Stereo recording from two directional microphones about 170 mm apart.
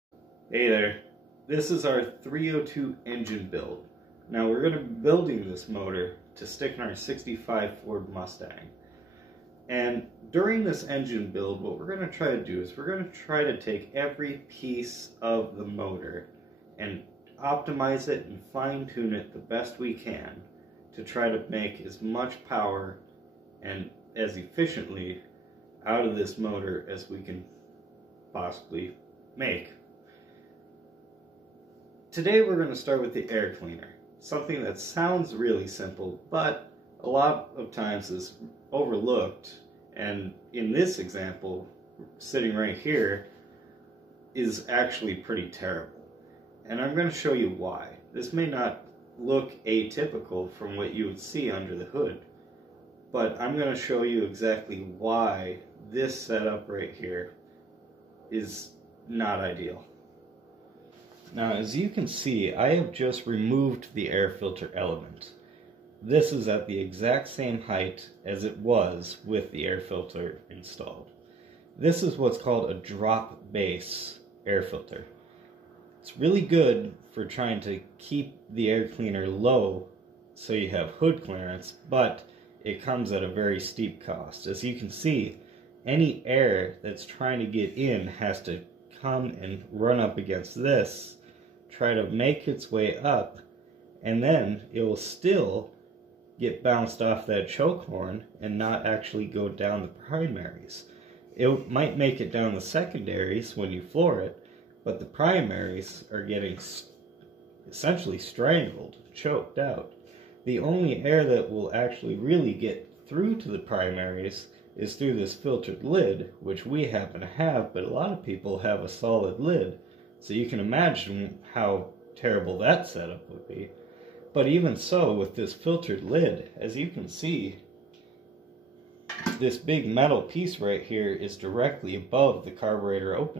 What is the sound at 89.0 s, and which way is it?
Speech, 40° right (ahead or behind).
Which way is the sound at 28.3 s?
15° right (ahead or behind).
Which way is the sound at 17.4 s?
15° right (ahead or behind).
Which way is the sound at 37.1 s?
15° right (ahead or behind).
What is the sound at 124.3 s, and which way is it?
Speech, 30° right (ahead or behind).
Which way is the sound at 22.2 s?
20° right (ahead or behind).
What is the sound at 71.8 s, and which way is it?
Speech, 35° right (ahead or behind).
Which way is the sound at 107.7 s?
35° right (ahead or behind).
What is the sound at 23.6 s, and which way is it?
Speech, 20° right (ahead or behind).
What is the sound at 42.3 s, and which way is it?
Speech, 15° right (ahead or behind).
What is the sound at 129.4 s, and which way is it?
Speech, 30° right (ahead or behind).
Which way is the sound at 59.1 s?
15° right (ahead or behind).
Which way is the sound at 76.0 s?
35° right (ahead or behind).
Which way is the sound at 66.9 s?
35° right (ahead or behind).